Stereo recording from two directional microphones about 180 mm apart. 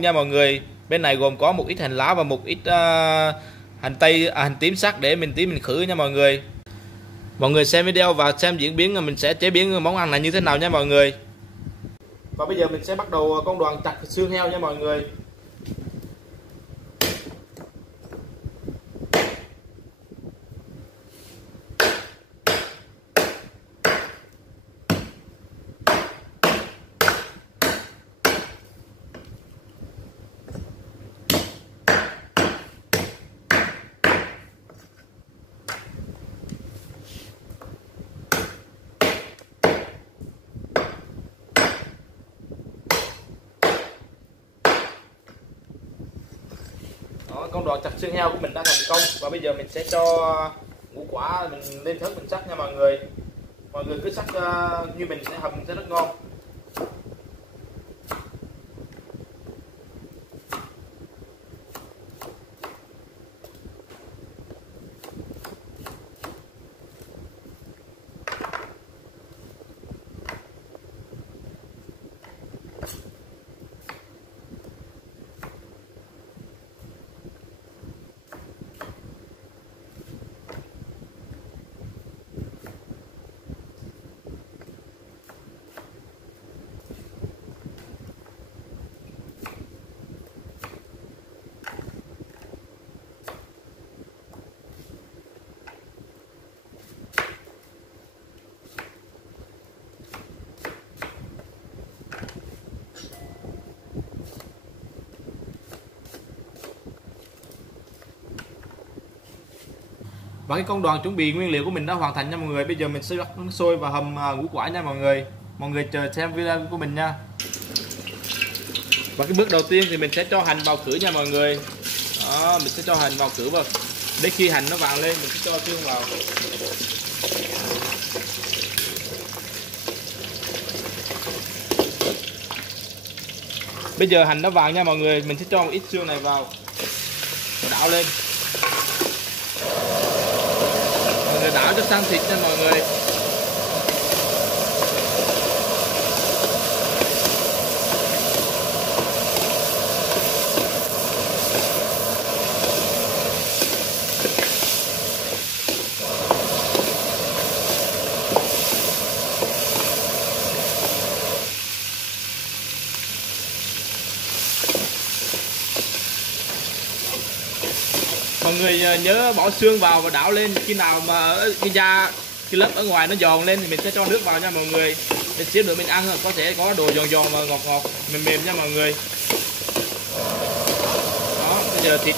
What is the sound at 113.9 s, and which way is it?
Speech, centre (ahead or behind).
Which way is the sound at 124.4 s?
90° right.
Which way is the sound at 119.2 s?
75° right (ahead or behind).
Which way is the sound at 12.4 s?
15° right (ahead or behind).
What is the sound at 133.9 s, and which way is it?
Speech, 60° right (ahead or behind).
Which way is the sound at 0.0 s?
5° left (ahead or behind).